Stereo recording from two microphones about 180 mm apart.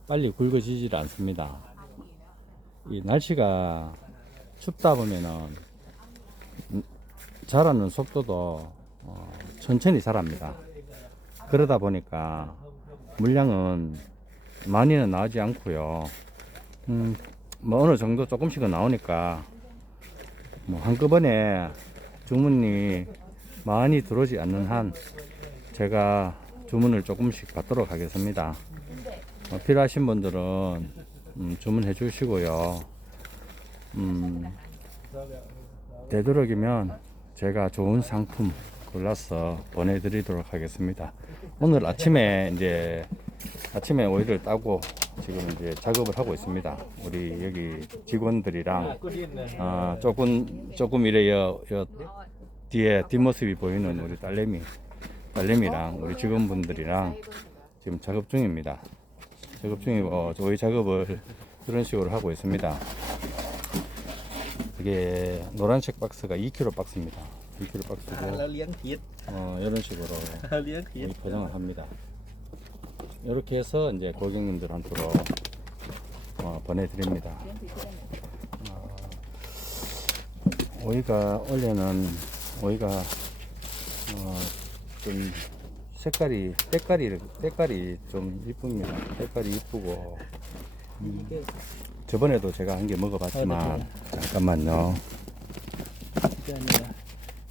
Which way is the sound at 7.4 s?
25° right (ahead or behind).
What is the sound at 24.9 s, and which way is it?
Music, 75° right (ahead or behind).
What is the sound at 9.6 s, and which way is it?
Speech, 25° right (ahead or behind).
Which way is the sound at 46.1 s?
15° right (ahead or behind).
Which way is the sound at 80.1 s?
60° right (ahead or behind).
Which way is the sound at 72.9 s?
30° right (ahead or behind).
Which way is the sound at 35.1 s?
5° right (ahead or behind).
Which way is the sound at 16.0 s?
80° right.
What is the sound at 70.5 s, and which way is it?
Speech, 15° left (ahead or behind).